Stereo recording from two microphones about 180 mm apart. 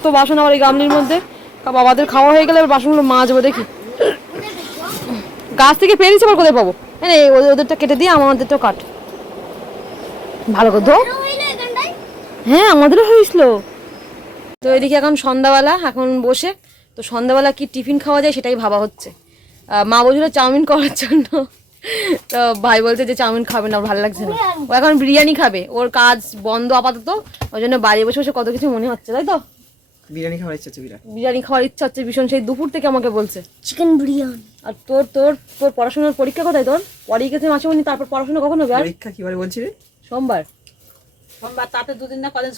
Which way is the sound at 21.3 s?
5° right (ahead or behind).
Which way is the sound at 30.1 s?
15° left (ahead or behind).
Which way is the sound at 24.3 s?
25° right (ahead or behind).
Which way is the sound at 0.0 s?
10° left (ahead or behind).